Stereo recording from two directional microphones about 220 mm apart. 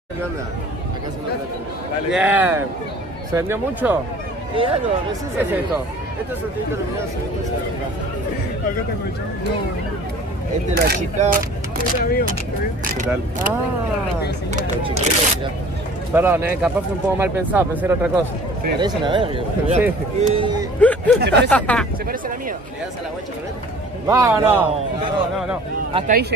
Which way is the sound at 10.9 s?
35° right (ahead or behind).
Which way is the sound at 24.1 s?
15° right (ahead or behind).